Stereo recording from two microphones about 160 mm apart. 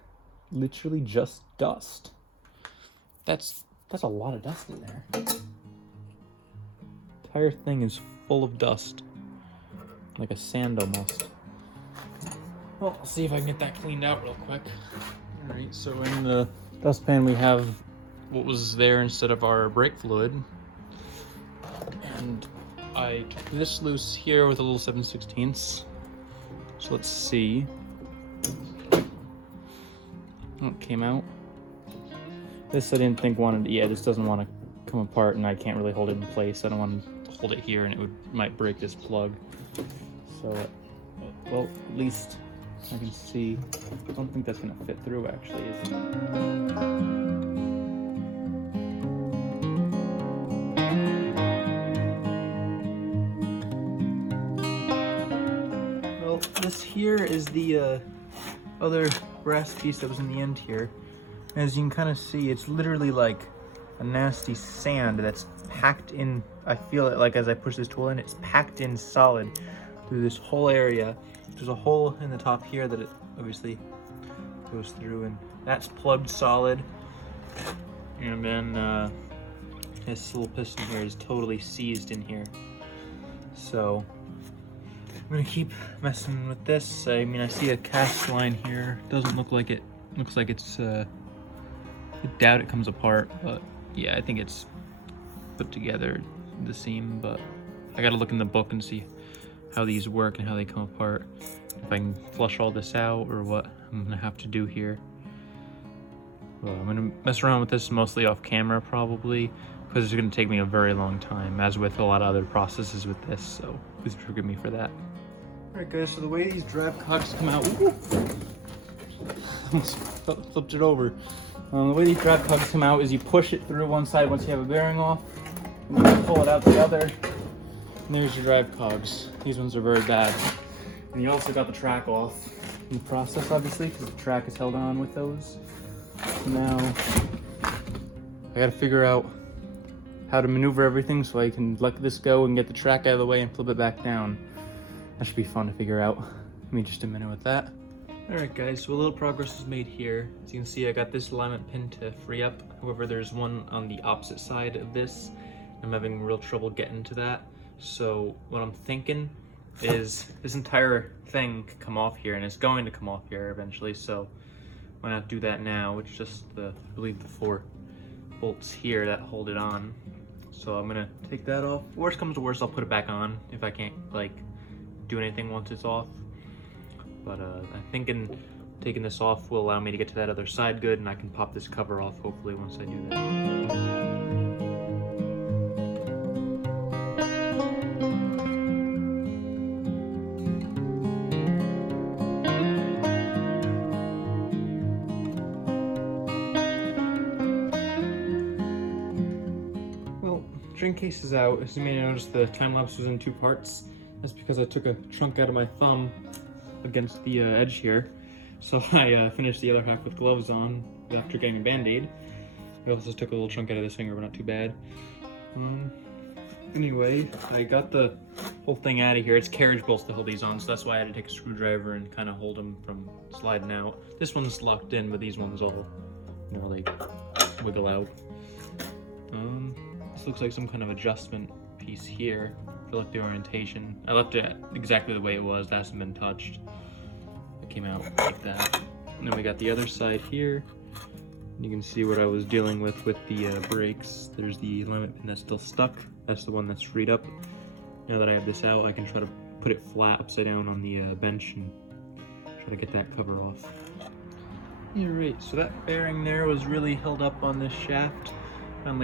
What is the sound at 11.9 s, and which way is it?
Music, 15° right (ahead or behind).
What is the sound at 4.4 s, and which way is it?
Speech, 20° right (ahead or behind).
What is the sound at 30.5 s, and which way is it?
Speech, 40° right (ahead or behind).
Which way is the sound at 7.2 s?
35° right (ahead or behind).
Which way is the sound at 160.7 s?
15° left (ahead or behind).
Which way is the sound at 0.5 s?
30° right (ahead or behind).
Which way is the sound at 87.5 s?
40° right (ahead or behind).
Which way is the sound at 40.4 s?
65° right (ahead or behind).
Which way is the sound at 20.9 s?
40° right (ahead or behind).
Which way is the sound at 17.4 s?
35° right (ahead or behind).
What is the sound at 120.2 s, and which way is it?
Speech, 30° right (ahead or behind).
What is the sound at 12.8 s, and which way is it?
Speech, 35° right (ahead or behind).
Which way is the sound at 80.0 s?
40° right (ahead or behind).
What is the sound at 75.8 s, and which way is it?
Speech, 40° right (ahead or behind).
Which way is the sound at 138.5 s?
20° right (ahead or behind).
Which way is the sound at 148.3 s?
40° right (ahead or behind).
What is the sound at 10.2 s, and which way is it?
Speech, 30° right (ahead or behind).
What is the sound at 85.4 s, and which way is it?
Speech, 40° right (ahead or behind).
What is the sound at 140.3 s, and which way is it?
Speech, 15° right (ahead or behind).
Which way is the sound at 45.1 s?
50° right (ahead or behind).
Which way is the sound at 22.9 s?
35° right (ahead or behind).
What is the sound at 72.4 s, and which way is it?
Speech, 40° right (ahead or behind).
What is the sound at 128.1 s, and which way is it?
Speech, 35° right (ahead or behind).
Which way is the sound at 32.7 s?
40° right (ahead or behind).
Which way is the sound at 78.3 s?
10° left (ahead or behind).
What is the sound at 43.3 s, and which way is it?
Speech, 40° right (ahead or behind).